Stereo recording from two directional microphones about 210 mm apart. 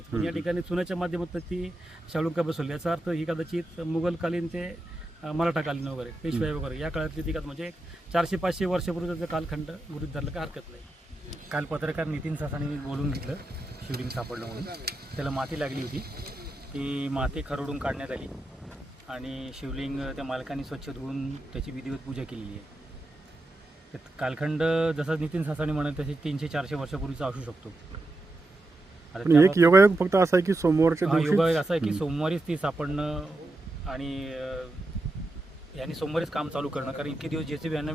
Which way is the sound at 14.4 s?
50° right (ahead or behind).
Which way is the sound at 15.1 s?
Centre (ahead or behind).